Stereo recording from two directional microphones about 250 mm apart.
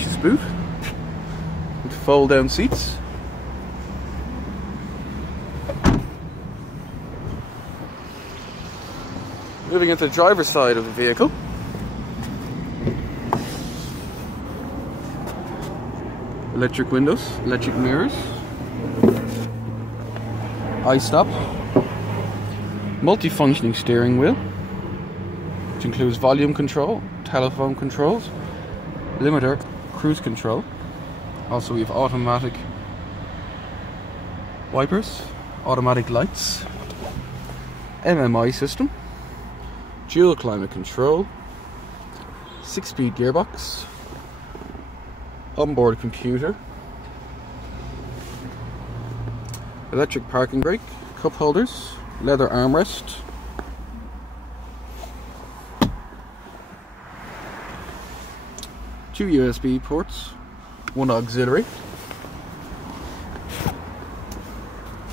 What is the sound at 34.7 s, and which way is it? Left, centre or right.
Speech, centre.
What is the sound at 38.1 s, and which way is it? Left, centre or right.
Speech, centre.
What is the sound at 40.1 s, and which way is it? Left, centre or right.
Speech, right.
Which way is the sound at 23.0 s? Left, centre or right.
Centre.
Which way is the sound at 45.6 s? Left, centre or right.
Centre.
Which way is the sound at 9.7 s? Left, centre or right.
Centre.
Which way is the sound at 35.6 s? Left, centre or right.
Centre.